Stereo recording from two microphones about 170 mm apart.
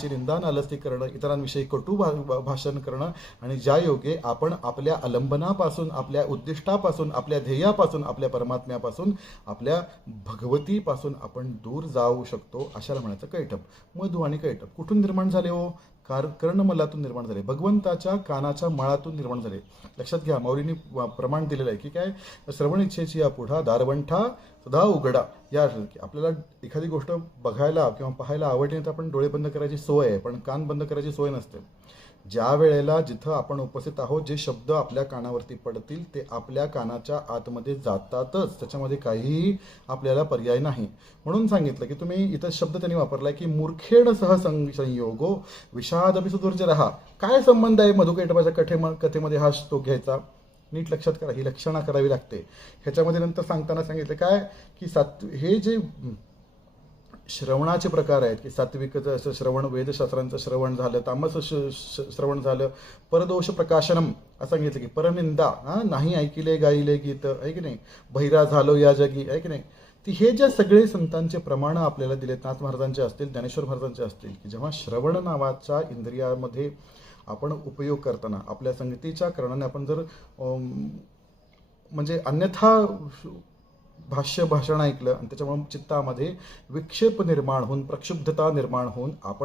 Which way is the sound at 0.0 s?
Centre (ahead or behind).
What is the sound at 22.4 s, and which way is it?
Speech, 5° left (ahead or behind).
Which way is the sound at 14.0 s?
5° left (ahead or behind).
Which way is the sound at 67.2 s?
5° left (ahead or behind).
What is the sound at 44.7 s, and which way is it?
A man's voice, 5° left (ahead or behind).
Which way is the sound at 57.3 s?
5° left (ahead or behind).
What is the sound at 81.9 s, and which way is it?
Speech, 5° left (ahead or behind).